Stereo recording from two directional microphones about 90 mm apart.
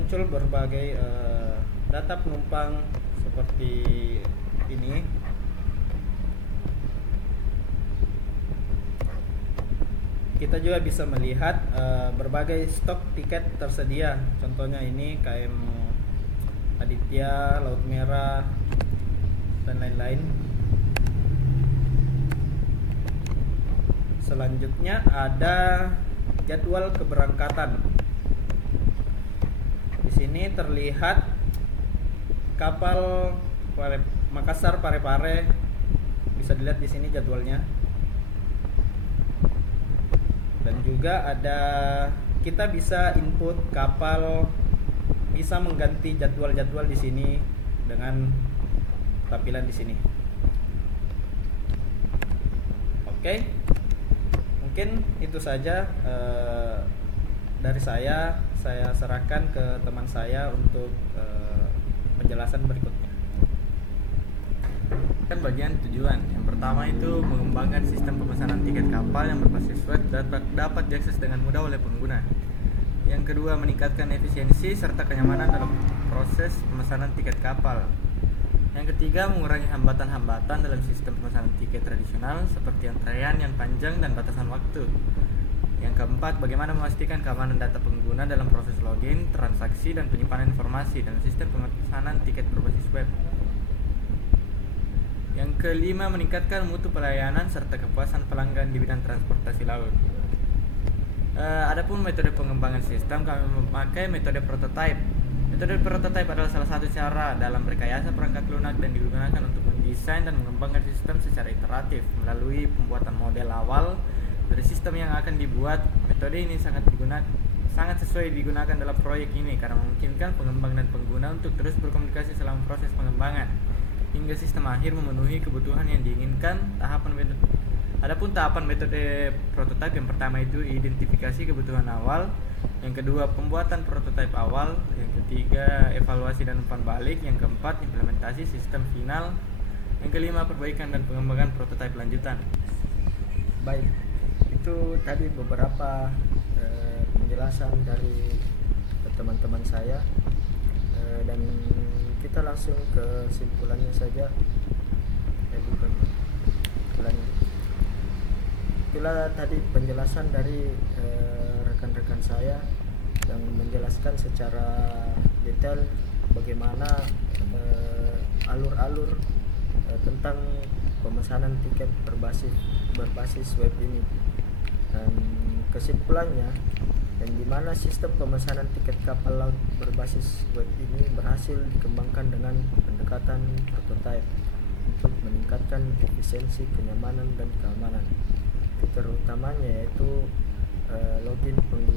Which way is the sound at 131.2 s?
25° left (ahead or behind).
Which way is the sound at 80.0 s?
Centre (ahead or behind).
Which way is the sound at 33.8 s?
10° left (ahead or behind).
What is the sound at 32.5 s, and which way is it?
Speech, 20° left (ahead or behind).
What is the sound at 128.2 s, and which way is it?
A man's voice, 20° left (ahead or behind).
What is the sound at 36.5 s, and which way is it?
Speech, 25° left (ahead or behind).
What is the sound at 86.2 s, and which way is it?
A man's voice, 20° left (ahead or behind).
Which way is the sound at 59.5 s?
25° left (ahead or behind).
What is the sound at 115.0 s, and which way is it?
Speech, 20° left (ahead or behind).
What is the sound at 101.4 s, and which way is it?
Speech, 25° left (ahead or behind).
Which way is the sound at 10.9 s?
20° left (ahead or behind).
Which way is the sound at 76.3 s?
25° left (ahead or behind).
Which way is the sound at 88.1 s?
Centre (ahead or behind).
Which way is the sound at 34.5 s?
25° left (ahead or behind).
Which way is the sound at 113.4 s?
20° left (ahead or behind).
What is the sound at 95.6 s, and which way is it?
Speech, 25° left (ahead or behind).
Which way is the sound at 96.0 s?
25° left (ahead or behind).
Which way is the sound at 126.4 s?
20° left (ahead or behind).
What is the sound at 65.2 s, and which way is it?
Speech, 25° left (ahead or behind).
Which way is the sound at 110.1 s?
25° left (ahead or behind).